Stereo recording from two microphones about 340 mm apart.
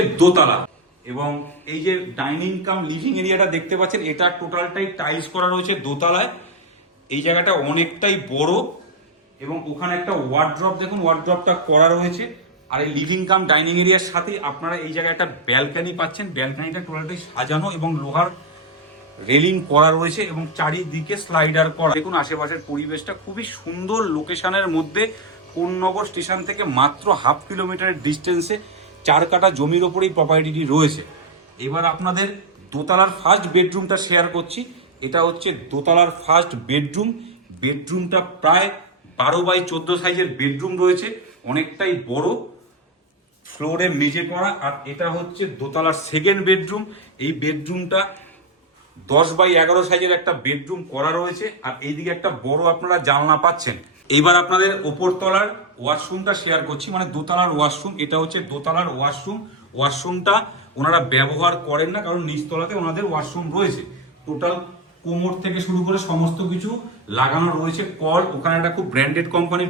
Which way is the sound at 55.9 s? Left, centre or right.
Centre.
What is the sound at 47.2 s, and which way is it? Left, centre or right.
Speech, centre.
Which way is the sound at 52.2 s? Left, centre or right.
Centre.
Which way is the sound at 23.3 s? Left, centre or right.
Centre.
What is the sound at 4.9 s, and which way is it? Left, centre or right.
A man's voice, centre.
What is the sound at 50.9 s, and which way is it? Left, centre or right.
Speech, centre.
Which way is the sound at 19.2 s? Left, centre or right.
Centre.